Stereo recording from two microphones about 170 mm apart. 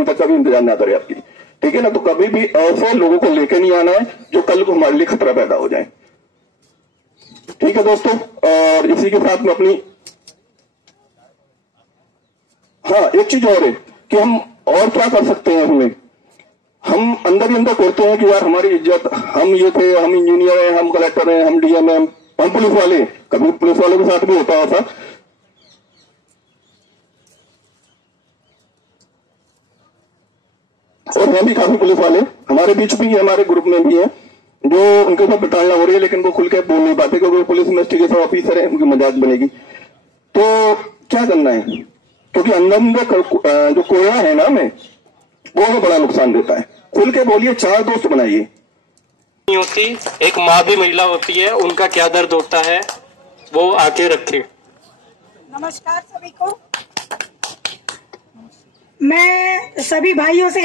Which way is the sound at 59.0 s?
40° left (ahead or behind).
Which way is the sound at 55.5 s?
35° left (ahead or behind).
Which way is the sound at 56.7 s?
80° right.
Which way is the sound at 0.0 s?
35° left (ahead or behind).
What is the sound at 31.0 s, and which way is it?
Speech, 30° left (ahead or behind).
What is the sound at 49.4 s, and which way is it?
Speech, 40° left (ahead or behind).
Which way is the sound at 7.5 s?
25° left (ahead or behind).